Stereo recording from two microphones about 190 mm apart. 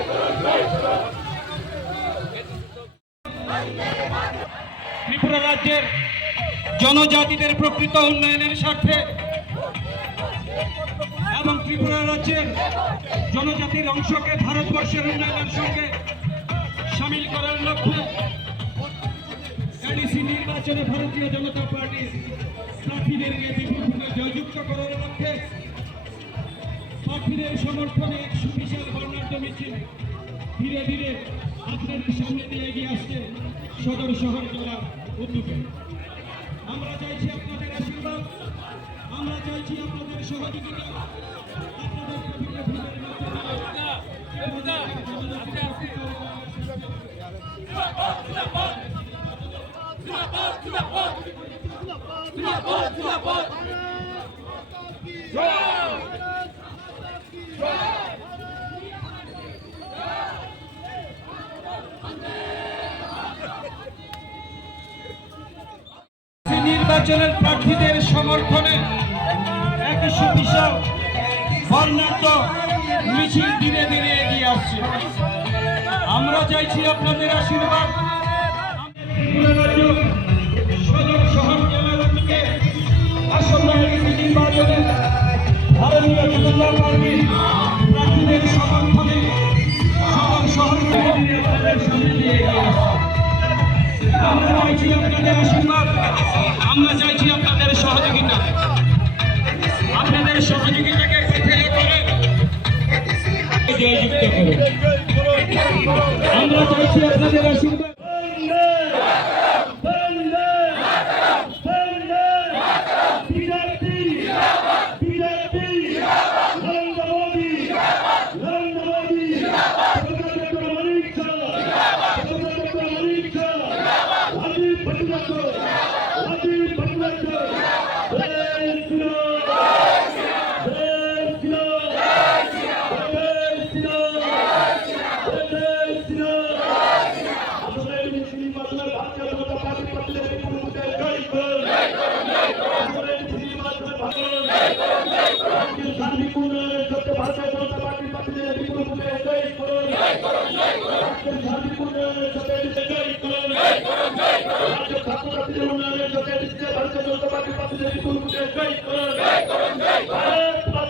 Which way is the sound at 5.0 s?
20° right (ahead or behind).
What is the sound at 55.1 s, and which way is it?
Crowd, 60° right (ahead or behind).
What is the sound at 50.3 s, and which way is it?
Battle cry, 15° right (ahead or behind).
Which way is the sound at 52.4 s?
25° right (ahead or behind).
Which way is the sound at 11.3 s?
30° right (ahead or behind).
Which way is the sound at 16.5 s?
20° right (ahead or behind).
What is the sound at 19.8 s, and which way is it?
Speech, 25° right (ahead or behind).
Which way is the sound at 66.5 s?
10° left (ahead or behind).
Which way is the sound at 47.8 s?
15° right (ahead or behind).